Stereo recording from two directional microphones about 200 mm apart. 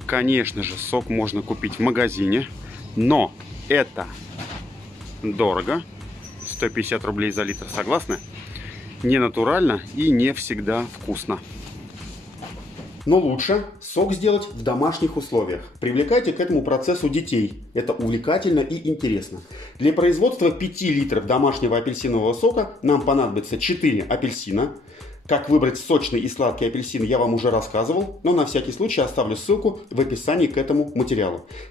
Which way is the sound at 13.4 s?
40° left (ahead or behind).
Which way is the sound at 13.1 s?
25° left (ahead or behind).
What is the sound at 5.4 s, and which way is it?
Speech, 5° right (ahead or behind).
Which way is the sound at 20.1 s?
40° left (ahead or behind).